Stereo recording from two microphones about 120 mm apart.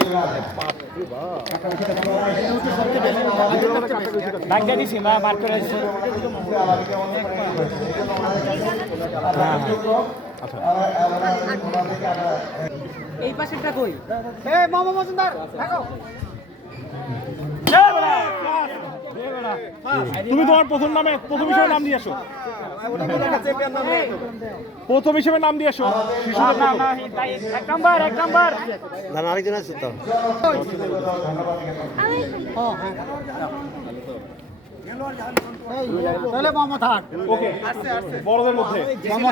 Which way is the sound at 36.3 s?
20° left (ahead or behind).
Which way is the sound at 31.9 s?
70° right (ahead or behind).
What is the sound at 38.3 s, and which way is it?
Speech, 70° left (ahead or behind).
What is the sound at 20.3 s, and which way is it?
A man's voice, 85° left.